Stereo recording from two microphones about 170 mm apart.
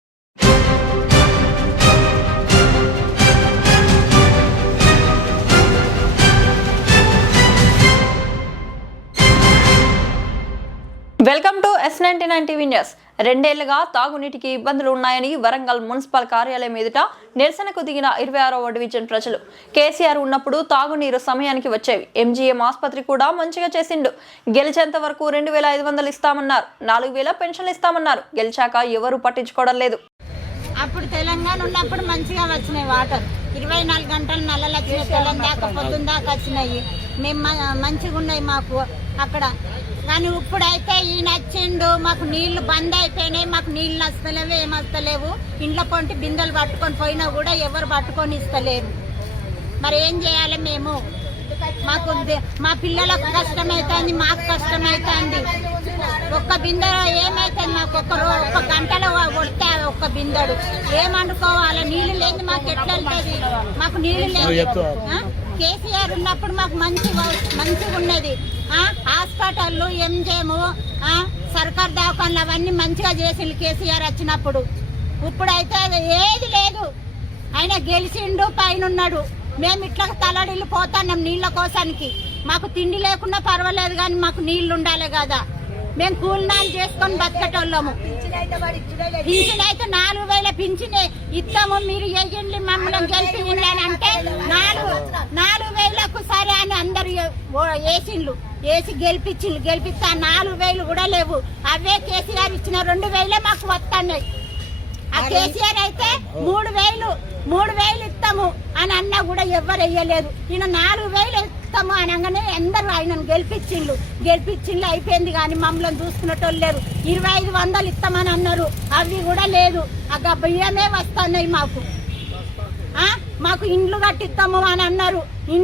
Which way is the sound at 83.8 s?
5° right (ahead or behind).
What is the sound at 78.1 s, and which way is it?
A woman's voice, 10° right (ahead or behind).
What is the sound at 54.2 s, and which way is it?
Speech, 30° right (ahead or behind).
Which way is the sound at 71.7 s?
10° right (ahead or behind).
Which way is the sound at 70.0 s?
30° right (ahead or behind).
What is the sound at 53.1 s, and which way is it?
Speech, 5° right (ahead or behind).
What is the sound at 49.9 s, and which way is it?
Speech, 10° right (ahead or behind).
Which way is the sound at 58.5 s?
5° right (ahead or behind).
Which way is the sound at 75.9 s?
35° right (ahead or behind).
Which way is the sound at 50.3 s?
30° right (ahead or behind).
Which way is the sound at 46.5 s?
30° right (ahead or behind).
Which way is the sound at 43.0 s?
35° right (ahead or behind).